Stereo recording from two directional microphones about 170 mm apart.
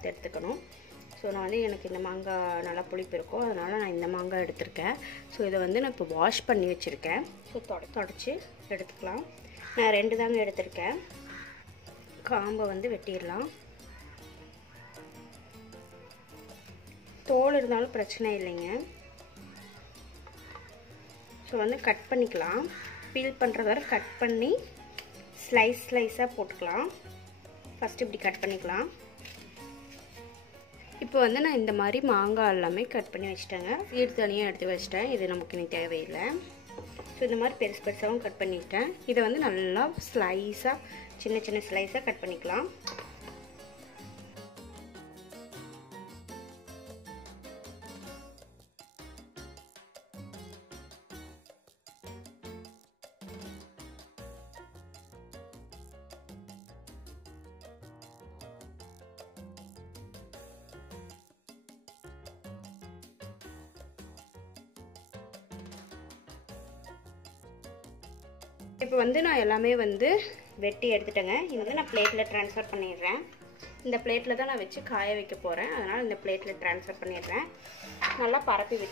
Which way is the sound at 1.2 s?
55° left (ahead or behind).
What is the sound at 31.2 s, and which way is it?
A woman's voice, 60° left (ahead or behind).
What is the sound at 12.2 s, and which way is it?
Speech, 60° left (ahead or behind).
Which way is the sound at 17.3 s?
50° left (ahead or behind).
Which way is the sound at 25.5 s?
50° left (ahead or behind).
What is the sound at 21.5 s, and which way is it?
A woman's voice, 50° left (ahead or behind).